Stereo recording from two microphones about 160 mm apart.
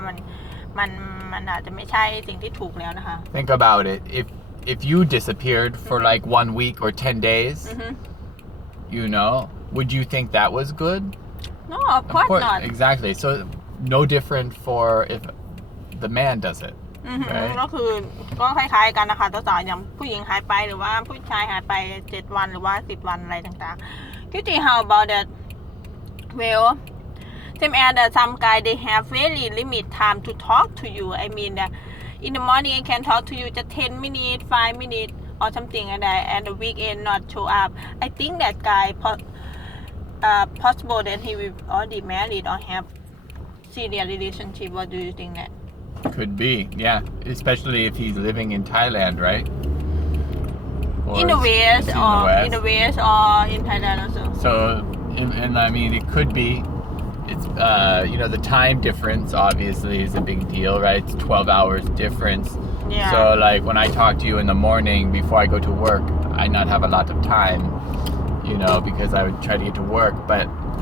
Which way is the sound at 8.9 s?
25° right (ahead or behind).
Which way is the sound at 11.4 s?
5° left (ahead or behind).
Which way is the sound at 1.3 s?
10° left (ahead or behind).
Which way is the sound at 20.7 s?
10° left (ahead or behind).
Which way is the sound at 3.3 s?
20° right (ahead or behind).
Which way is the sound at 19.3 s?
10° left (ahead or behind).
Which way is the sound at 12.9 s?
20° right (ahead or behind).